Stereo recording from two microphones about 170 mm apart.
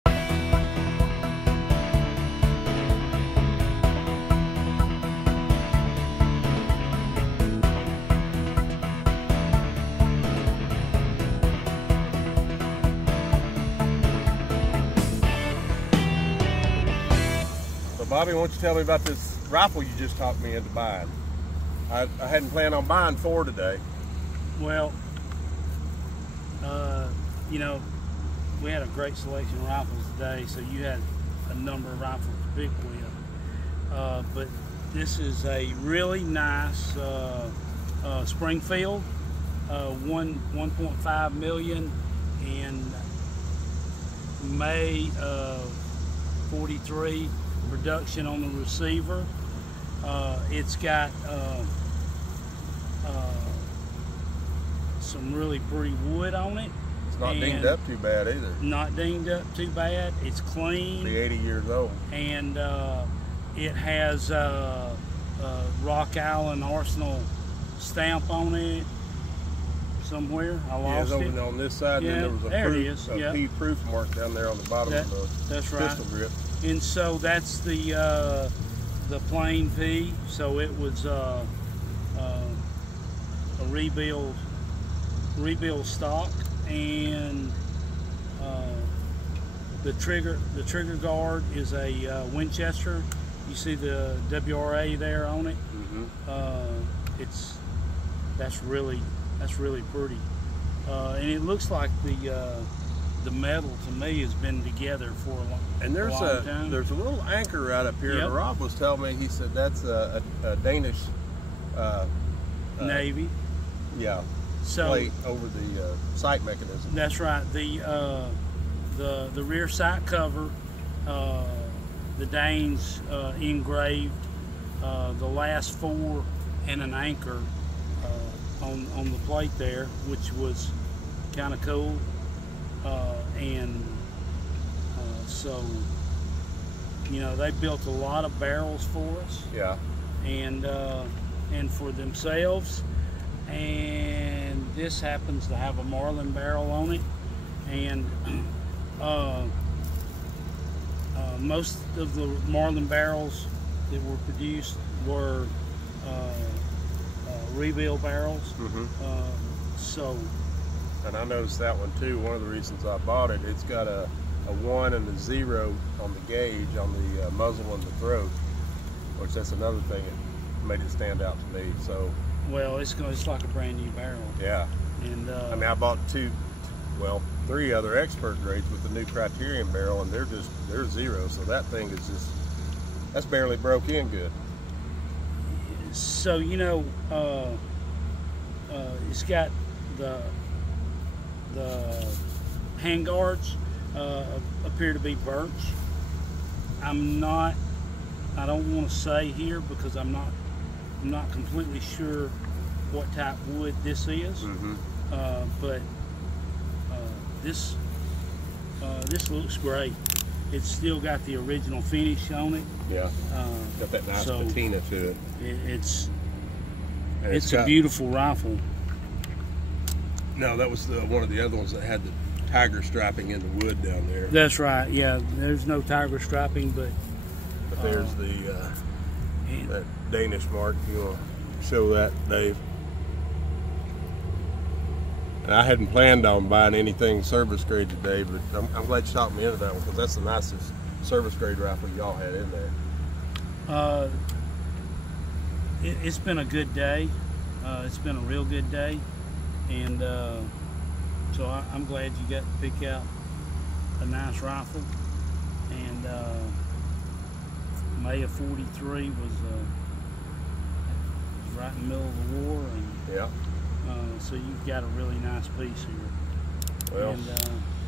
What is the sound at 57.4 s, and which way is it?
Speech, 20° right (ahead or behind).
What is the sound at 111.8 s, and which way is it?
Speech, 20° right (ahead or behind).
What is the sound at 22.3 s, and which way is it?
Speech, 15° right (ahead or behind).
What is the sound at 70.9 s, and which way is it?
Speech, 15° right (ahead or behind).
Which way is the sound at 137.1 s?
Centre (ahead or behind).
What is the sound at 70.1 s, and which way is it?
Speech, 5° right (ahead or behind).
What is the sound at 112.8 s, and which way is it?
Speech, centre (ahead or behind).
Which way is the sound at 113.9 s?
20° right (ahead or behind).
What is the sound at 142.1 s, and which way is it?
Speech, 5° left (ahead or behind).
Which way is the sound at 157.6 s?
5° left (ahead or behind).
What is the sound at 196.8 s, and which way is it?
Speech, centre (ahead or behind).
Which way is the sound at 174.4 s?
20° right (ahead or behind).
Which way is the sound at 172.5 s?
5° left (ahead or behind).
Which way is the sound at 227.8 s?
25° right (ahead or behind).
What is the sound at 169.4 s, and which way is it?
Speech, 20° right (ahead or behind).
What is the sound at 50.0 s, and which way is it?
Speech, 5° left (ahead or behind).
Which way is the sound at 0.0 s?
Centre (ahead or behind).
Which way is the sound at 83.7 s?
Centre (ahead or behind).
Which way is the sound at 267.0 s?
25° right (ahead or behind).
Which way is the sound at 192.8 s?
Centre (ahead or behind).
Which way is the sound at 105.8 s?
15° right (ahead or behind).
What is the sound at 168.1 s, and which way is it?
Speech, 25° right (ahead or behind).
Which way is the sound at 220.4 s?
90° right.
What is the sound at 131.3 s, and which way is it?
Speech, centre (ahead or behind).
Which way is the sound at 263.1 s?
20° right (ahead or behind).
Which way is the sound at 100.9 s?
Centre (ahead or behind).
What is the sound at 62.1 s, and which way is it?
Speech, centre (ahead or behind).